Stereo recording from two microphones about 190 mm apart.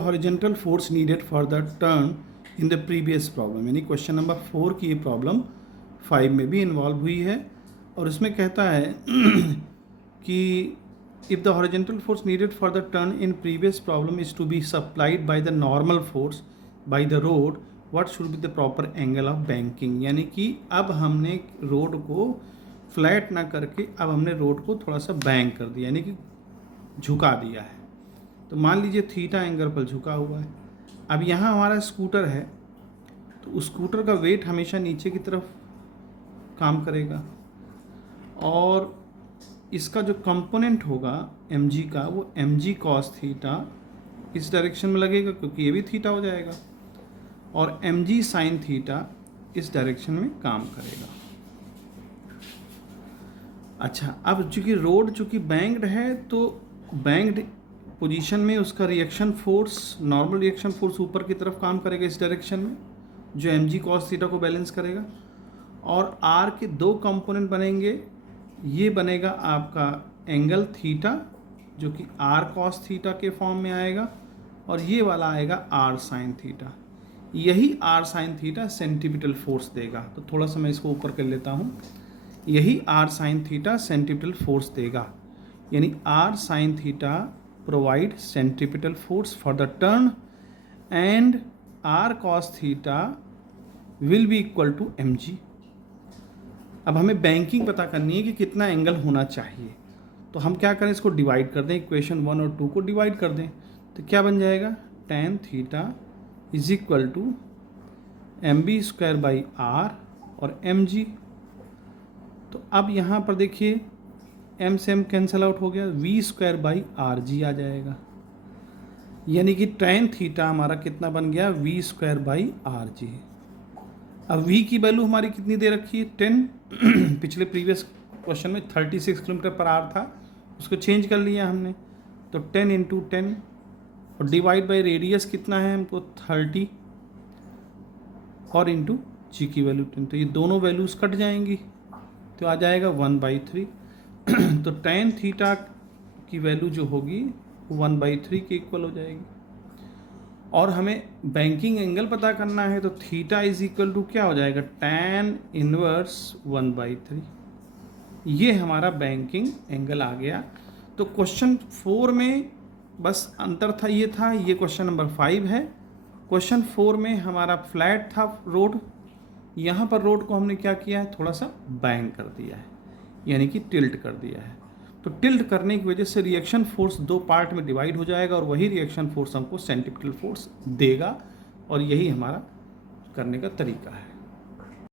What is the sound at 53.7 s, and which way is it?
Speech, 65° right (ahead or behind).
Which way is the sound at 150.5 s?
60° right (ahead or behind).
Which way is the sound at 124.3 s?
55° right (ahead or behind).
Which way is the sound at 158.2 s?
60° right (ahead or behind).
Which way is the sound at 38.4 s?
65° right (ahead or behind).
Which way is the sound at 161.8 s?
70° right (ahead or behind).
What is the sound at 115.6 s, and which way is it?
A man's voice, 60° right (ahead or behind).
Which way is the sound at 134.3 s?
60° right (ahead or behind).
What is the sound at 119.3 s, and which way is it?
A man's voice, 55° right (ahead or behind).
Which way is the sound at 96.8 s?
60° right (ahead or behind).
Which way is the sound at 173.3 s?
60° right (ahead or behind).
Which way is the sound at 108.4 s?
60° right (ahead or behind).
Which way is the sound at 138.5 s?
65° right (ahead or behind).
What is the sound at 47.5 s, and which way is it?
Speech, 65° right (ahead or behind).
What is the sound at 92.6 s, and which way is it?
Speech, 60° right (ahead or behind).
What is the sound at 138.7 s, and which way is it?
Speech, 65° right (ahead or behind).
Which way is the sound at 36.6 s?
65° right (ahead or behind).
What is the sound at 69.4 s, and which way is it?
Speech, 60° right (ahead or behind).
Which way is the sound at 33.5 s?
65° right (ahead or behind).